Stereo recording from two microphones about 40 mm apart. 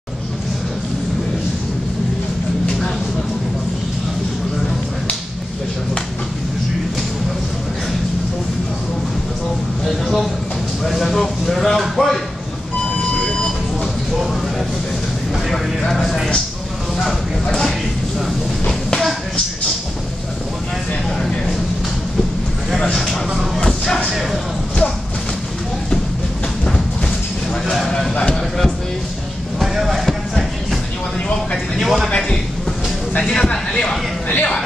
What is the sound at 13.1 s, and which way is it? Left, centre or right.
Buzzer, centre.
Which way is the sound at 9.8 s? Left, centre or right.
Centre.